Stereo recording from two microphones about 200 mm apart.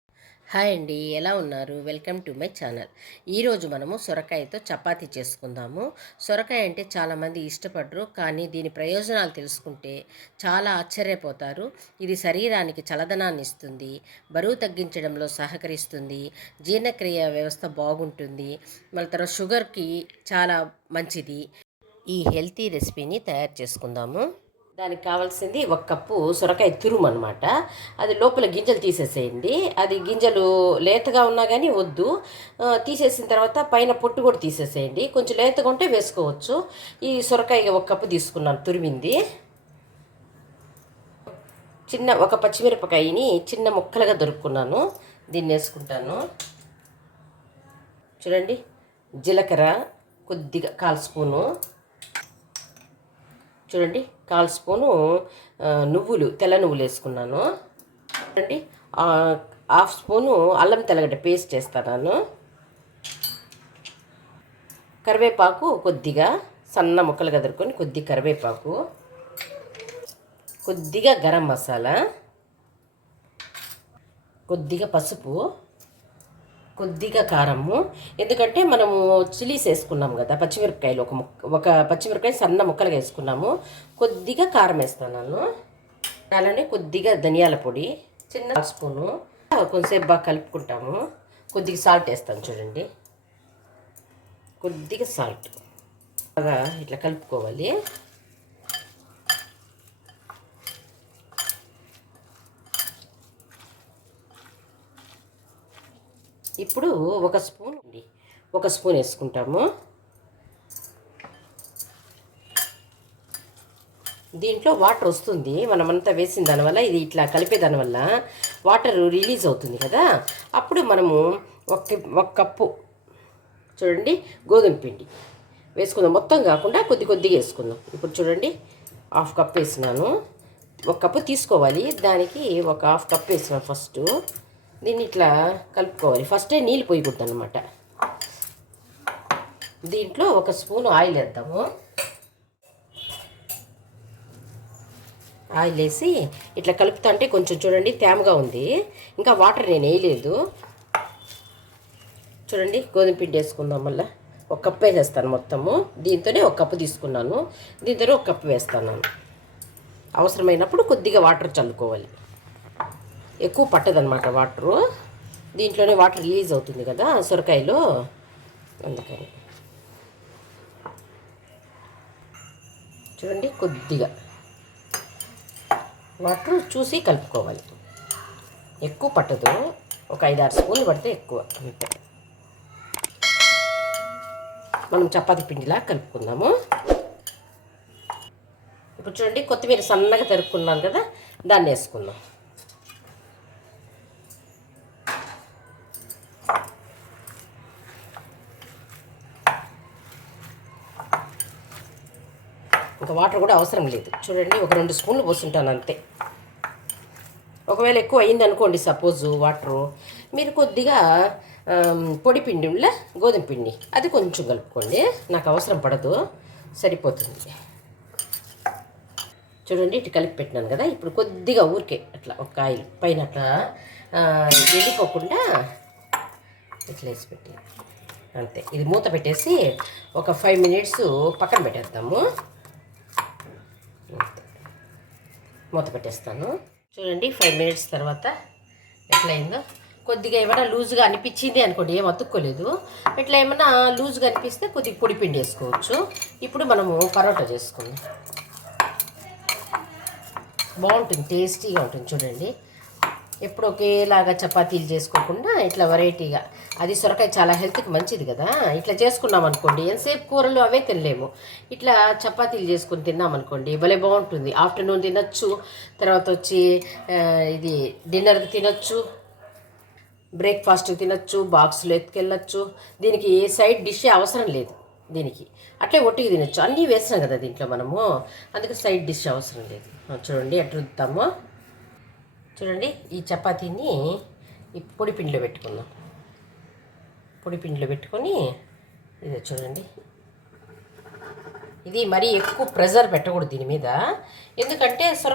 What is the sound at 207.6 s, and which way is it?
Speech, 35° left (ahead or behind).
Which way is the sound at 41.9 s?
25° right (ahead or behind).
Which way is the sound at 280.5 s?
30° left (ahead or behind).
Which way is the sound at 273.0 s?
35° left (ahead or behind).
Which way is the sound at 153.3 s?
20° right (ahead or behind).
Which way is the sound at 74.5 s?
35° right (ahead or behind).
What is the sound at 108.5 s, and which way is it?
Speech, 25° right (ahead or behind).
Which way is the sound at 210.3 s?
40° left (ahead or behind).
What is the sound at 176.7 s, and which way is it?
Speech, 30° left (ahead or behind).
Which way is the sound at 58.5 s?
25° right (ahead or behind).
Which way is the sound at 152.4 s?
35° right (ahead or behind).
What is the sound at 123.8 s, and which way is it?
Speech, 20° right (ahead or behind).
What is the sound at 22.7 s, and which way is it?
Speech, 50° right (ahead or behind).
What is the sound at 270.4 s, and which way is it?
Speech, 35° left (ahead or behind).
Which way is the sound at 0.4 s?
55° right (ahead or behind).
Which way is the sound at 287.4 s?
30° left (ahead or behind).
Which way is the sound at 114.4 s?
40° right (ahead or behind).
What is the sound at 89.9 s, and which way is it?
A woman's voice, 40° right (ahead or behind).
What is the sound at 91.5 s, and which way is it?
Speech, 40° right (ahead or behind).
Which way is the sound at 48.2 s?
30° right (ahead or behind).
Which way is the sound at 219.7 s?
30° right (ahead or behind).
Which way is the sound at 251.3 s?
40° left (ahead or behind).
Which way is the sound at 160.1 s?
45° right (ahead or behind).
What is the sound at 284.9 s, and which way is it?
Speech, 30° left (ahead or behind).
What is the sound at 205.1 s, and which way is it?
Speech, 45° left (ahead or behind).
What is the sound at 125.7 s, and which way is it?
Speech, 20° right (ahead or behind).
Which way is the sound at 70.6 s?
35° right (ahead or behind).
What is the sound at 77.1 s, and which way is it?
A woman's voice, 30° right (ahead or behind).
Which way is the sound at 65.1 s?
35° right (ahead or behind).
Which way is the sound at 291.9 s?
25° left (ahead or behind).